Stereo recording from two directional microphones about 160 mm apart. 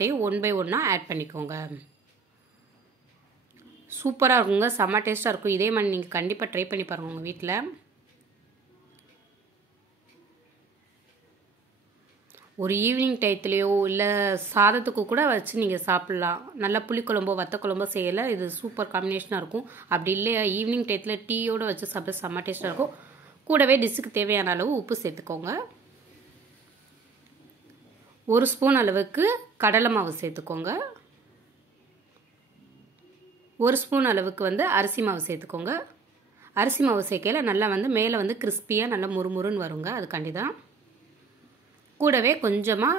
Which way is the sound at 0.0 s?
15° right (ahead or behind).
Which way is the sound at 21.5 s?
10° right (ahead or behind).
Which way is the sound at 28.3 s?
15° right (ahead or behind).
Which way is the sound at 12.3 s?
15° right (ahead or behind).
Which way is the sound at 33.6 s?
15° right (ahead or behind).